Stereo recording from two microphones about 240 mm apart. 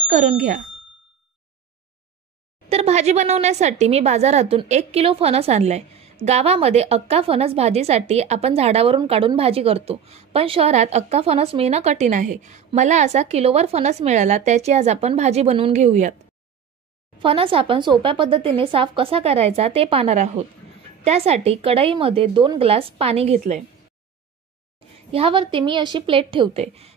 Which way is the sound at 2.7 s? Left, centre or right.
Right.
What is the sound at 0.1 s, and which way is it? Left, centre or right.
Speech, right.